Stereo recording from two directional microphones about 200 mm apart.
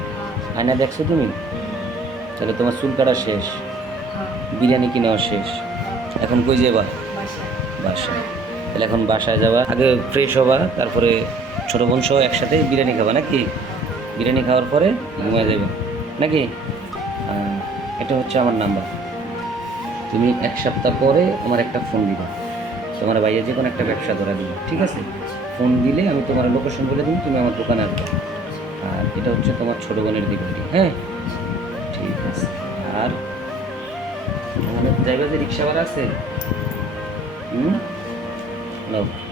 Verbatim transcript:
আয়না দেখছো তুমি? তাহলে তোমার চুল কাটা শেষ, বিরিয়ানি কিনেও শেষ, এখন কই যাবা? বাসায়। তাহলে এখন বাসায় যাবা, আগে ফ্রেশ হবা, তারপরে ছোটো বোন সহ একসাথে বিরিয়ানি খাবা নাকি? বিরিয়ানি খাওয়ার পরে ঘুমিয়ে যাবে নাকি? এটা হচ্ছে আমার নাম্বার। তুমি এক সপ্তাহ পরে আমার একটা ফোন দিবা, তোমার ভাইয়া যে কোনো একটা ব্যবসা ধরা দিবে, ঠিক আছে? ফোন দিলে আমি তোমার লোকেশন বলে দিই, তুমি আমার দোকানে আসবে। আর এটা হচ্ছে তোমার ছোটো বোনের দিকে, হ্যাঁ ঠিক আছে। আর আমাদের জায়গায় যে রিক্সা ভাড়া আছে হুম নাও।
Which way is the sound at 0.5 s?
20° right (ahead or behind).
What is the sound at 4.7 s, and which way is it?
Speech, 20° right (ahead or behind).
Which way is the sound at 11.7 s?
35° right (ahead or behind).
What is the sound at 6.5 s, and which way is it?
Speech, 35° right (ahead or behind).